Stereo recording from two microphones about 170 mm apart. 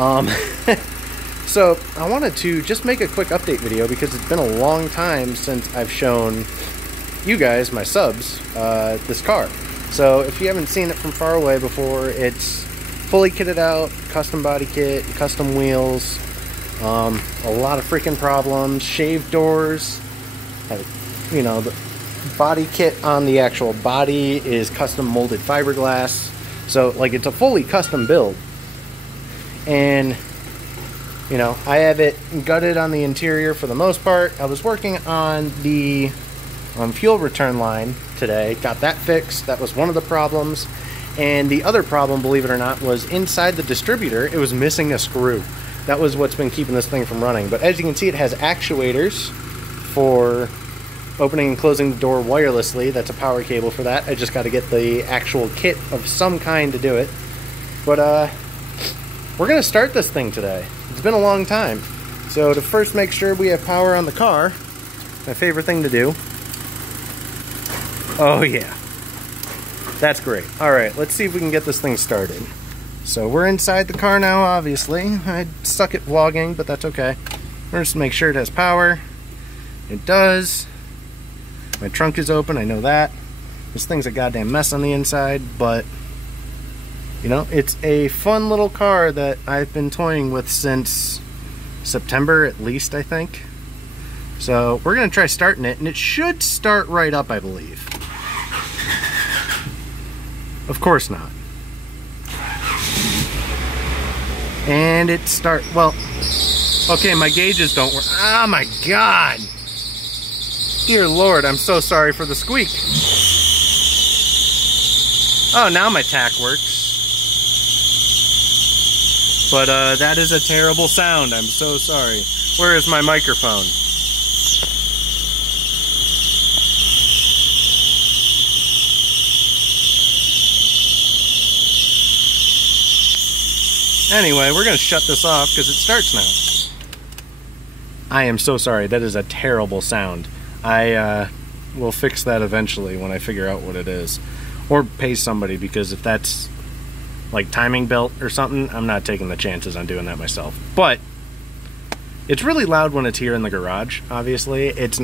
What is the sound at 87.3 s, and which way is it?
Speech, 5° right (ahead or behind).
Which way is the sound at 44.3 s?
5° right (ahead or behind).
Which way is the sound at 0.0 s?
5° right (ahead or behind).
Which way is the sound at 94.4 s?
Centre (ahead or behind).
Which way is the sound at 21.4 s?
10° right (ahead or behind).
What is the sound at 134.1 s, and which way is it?
Speech, centre (ahead or behind).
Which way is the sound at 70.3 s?
Centre (ahead or behind).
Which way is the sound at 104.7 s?
Centre (ahead or behind).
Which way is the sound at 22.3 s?
Centre (ahead or behind).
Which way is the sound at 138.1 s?
Centre (ahead or behind).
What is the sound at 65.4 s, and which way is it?
Speech, 15° left (ahead or behind).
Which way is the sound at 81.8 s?
5° left (ahead or behind).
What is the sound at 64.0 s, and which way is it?
Speech, 45° left (ahead or behind).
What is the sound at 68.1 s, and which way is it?
Speech, 10° left (ahead or behind).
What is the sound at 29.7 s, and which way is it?
Speech, 5° right (ahead or behind).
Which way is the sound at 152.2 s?
Centre (ahead or behind).